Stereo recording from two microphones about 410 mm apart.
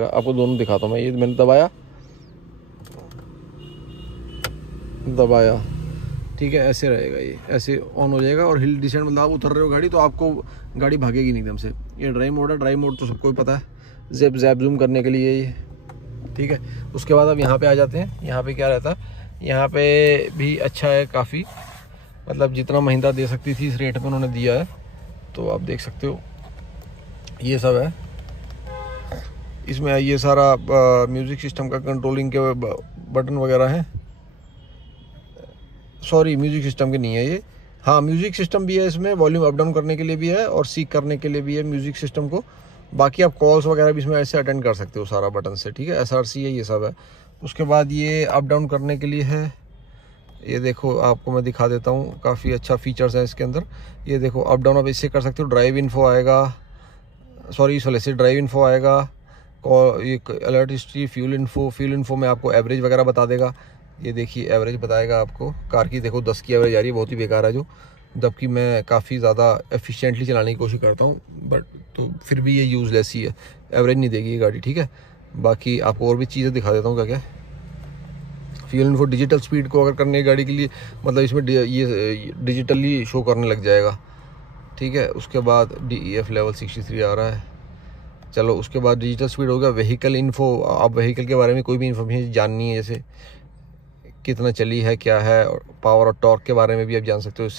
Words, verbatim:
आपको दोनों दिखाता हूँ मैं। ये मैंने दबाया दबाया ठीक है, ऐसे रहेगा, ये ऐसे ऑन हो जाएगा और हिल डिसेंट मतलब आप उतर रहे हो गाड़ी तो आपको गाड़ी भागेगी नहीं एकदम से। ये ड्राइव मोड है, ड्राइव मोड तो सबको ही पता है, जैप जैप जूम करने के लिए ये ठीक है। उसके बाद अब यहाँ पे आ जाते हैं। यहाँ पे क्या रहता है, यहाँ पे भी अच्छा है काफ़ी, मतलब जितना महिंद्रा दे सकती थी इस रेट में उन्होंने दिया है। तो आप देख सकते हो ये सब है इसमें, ये सारा म्यूज़िक सिस्टम का कंट्रोलिंग के बटन वगैरह हैं। सॉरी म्यूज़िक सिस्टम के नहीं है ये, हाँ म्यूज़िक सिस्टम भी है इसमें, वॉल्यूम अप डाउन करने के लिए भी है और सीक करने के लिए भी है म्यूज़िक सिस्टम को। बाकी आप कॉल्स वगैरह भी इसमें ऐसे अटेंड कर सकते हो सारा बटन से, ठीक है। एस आर सी है ये सब है। उसके बाद ये अप डाउन करने के लिए है, ये देखो आपको मैं दिखा देता हूँ, काफ़ी अच्छा फीचर्स है इसके अंदर। ये देखो अप डाउन आप इससे कर सकते हो, ड्राइव इन्फो आएगा, सॉरी इस वाले से ड्राइव इन्फो आएगा, कॉल ये alert history, fuel info, fuel info में आपको एवरेज वगैरह बता देगा। ये देखिए एवरेज बताएगा आपको कार की, देखो दस की एवरेज आ रही है, बहुत ही बेकार है जो, जबकि मैं काफ़ी ज़्यादा एफिशिएंटली चलाने की कोशिश करता हूँ, बट तो फिर भी ये यूज़लेस ही है, एवरेज नहीं देगी ये गाड़ी, ठीक है। बाकी आपको और भी चीज़ें दिखा देता हूँ क्या क्या। फ्यूल इन्फो डिजिटल स्पीड को अगर करने गाड़ी के लिए, मतलब इसमें ये डिजिटली शो करने लग जाएगा, ठीक है। उसके बाद D E F level sixty three आ रहा है, चलो उसके बाद डिजिटल स्पीड हो गया। व्हीकल इन्फो, आप व्हीकल के बारे में कोई भी इन्फॉर्मेशन जाननी है, जैसे कितना चली है क्या है, और पावर और टॉर्क के बारे में भी आप जान सकते हो इससे।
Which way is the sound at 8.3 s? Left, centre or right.
Centre.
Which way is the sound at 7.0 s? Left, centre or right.
Right.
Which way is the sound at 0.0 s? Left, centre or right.
Centre.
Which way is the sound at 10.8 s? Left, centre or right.
Centre.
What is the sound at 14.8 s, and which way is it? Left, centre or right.
Speech, centre.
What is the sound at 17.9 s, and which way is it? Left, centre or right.
A man's voice, centre.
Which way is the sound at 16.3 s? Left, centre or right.
Centre.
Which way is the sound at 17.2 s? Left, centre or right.
Right.